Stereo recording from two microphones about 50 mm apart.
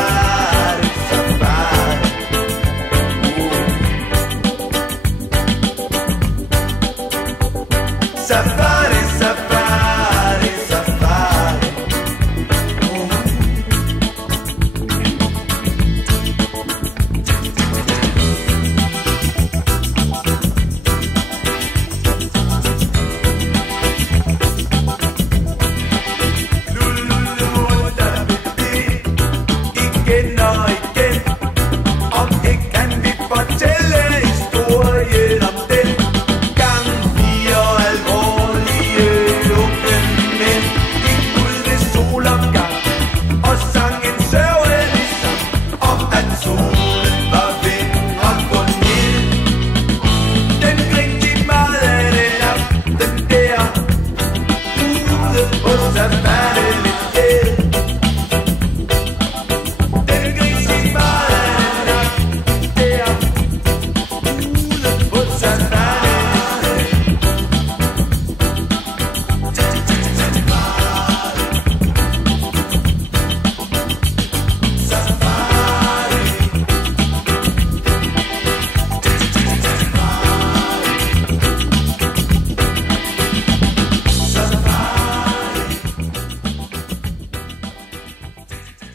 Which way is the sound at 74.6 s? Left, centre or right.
Left.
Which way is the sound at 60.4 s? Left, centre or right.
Left.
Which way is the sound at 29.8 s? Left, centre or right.
Left.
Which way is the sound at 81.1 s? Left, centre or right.
Left.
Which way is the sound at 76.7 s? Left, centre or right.
Left.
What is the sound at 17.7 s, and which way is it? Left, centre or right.
Music, left.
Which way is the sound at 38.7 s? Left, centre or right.
Left.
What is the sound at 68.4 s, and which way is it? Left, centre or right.
Music, left.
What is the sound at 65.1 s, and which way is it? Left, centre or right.
Music, left.